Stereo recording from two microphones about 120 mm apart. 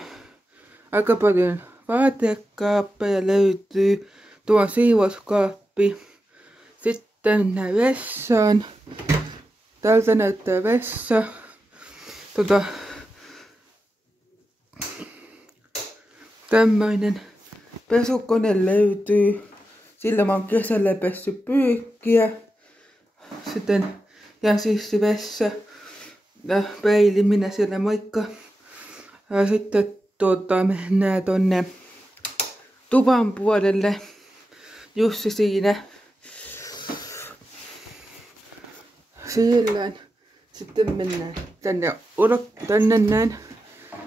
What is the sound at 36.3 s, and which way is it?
Wheeze, 15° left (ahead or behind).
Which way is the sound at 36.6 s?
35° left (ahead or behind).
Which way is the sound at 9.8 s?
20° right (ahead or behind).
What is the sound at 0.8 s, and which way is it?
Speech, 20° right (ahead or behind).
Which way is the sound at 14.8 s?
10° right (ahead or behind).